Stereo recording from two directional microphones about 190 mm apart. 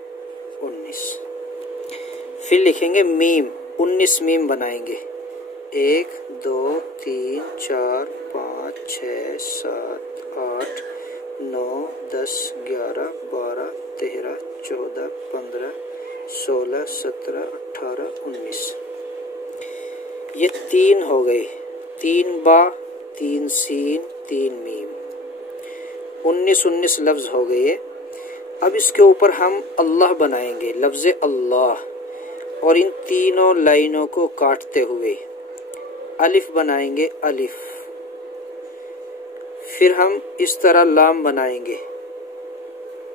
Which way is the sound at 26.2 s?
45° left (ahead or behind).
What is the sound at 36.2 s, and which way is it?
Speech, 45° left (ahead or behind).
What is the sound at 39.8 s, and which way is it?
Speech, 50° left (ahead or behind).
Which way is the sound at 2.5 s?
40° left (ahead or behind).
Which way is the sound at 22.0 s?
45° left (ahead or behind).